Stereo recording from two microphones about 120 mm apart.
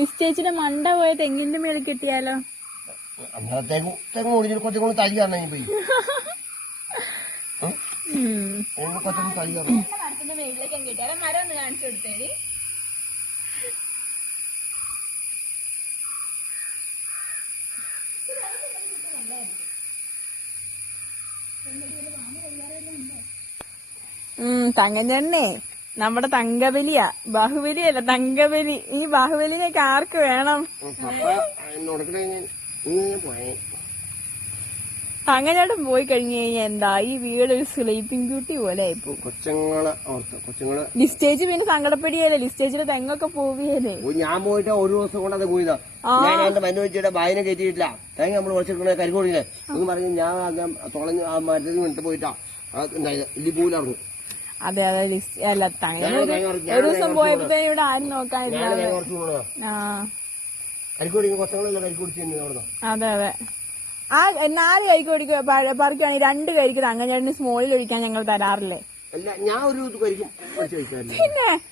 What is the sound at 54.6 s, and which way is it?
A woman's voice, 25° right (ahead or behind).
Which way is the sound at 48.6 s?
Centre (ahead or behind).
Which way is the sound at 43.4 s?
15° right (ahead or behind).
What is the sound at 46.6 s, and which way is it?
Speech, centre (ahead or behind).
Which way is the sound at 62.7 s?
20° right (ahead or behind).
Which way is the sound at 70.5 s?
25° right (ahead or behind).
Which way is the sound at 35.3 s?
15° right (ahead or behind).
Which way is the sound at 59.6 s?
25° right (ahead or behind).